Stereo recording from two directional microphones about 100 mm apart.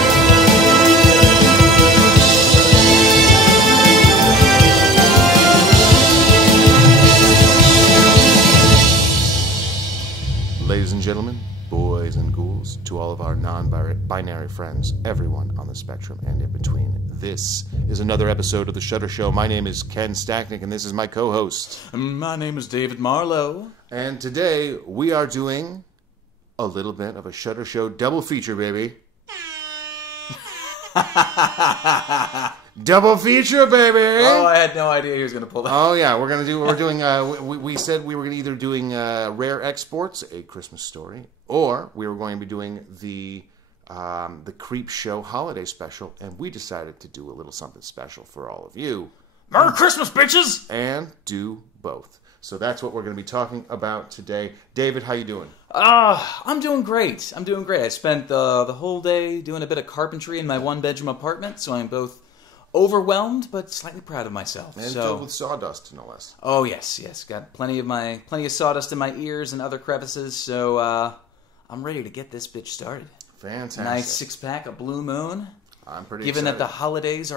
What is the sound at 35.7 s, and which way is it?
Speech, 40° right (ahead or behind).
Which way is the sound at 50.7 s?
40° right (ahead or behind).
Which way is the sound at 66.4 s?
40° left (ahead or behind).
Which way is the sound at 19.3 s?
40° right (ahead or behind).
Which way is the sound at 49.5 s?
40° left (ahead or behind).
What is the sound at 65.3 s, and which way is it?
Speech, 40° right (ahead or behind).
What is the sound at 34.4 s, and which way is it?
Speech, 40° left (ahead or behind).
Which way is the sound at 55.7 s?
40° left (ahead or behind).